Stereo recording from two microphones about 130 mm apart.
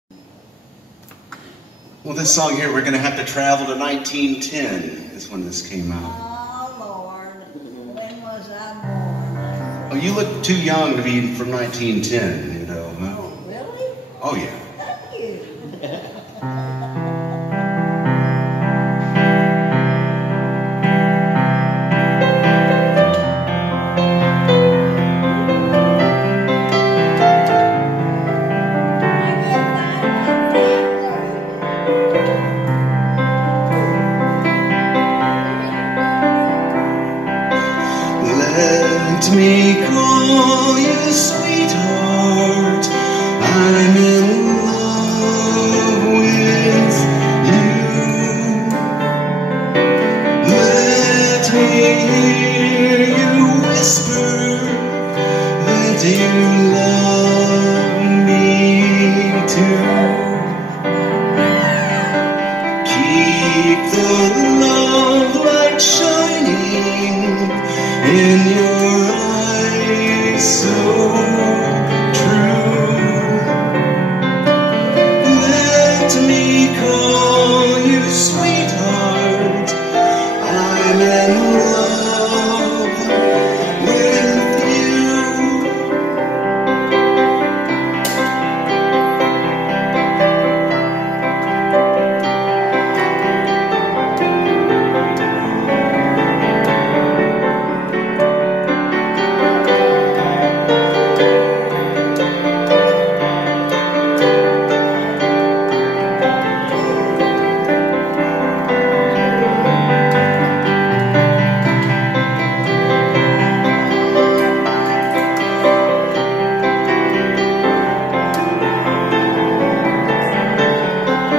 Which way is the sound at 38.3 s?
5° left (ahead or behind).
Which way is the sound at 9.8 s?
Centre (ahead or behind).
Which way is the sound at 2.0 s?
5° left (ahead or behind).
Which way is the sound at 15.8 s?
65° left (ahead or behind).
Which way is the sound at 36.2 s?
20° left (ahead or behind).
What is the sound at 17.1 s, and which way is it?
Music, 10° left (ahead or behind).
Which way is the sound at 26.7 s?
5° left (ahead or behind).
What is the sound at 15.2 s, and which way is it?
Bird, 35° left (ahead or behind).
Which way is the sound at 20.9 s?
10° left (ahead or behind).